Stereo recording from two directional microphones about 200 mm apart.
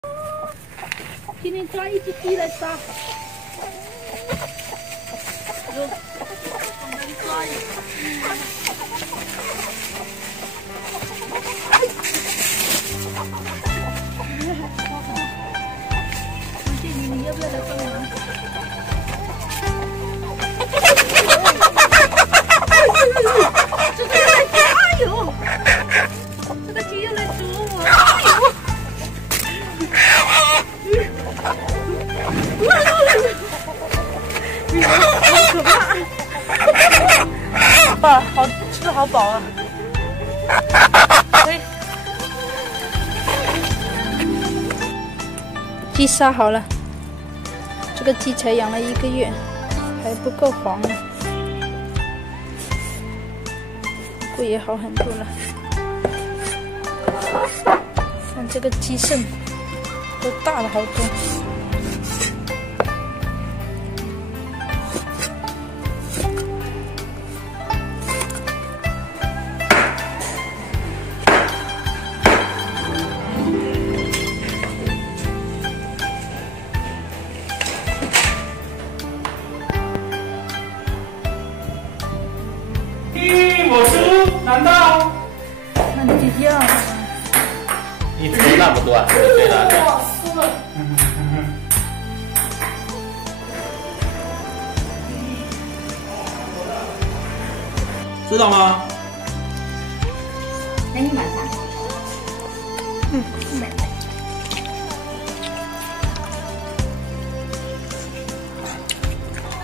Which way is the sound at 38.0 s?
Centre (ahead or behind).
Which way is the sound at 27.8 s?
15° left (ahead or behind).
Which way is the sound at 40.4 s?
10° left (ahead or behind).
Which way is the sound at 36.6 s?
Centre (ahead or behind).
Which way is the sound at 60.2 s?
Centre (ahead or behind).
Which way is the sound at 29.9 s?
15° left (ahead or behind).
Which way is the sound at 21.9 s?
Centre (ahead or behind).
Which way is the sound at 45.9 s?
Centre (ahead or behind).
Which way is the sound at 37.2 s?
10° left (ahead or behind).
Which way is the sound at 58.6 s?
Centre (ahead or behind).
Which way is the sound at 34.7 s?
20° left (ahead or behind).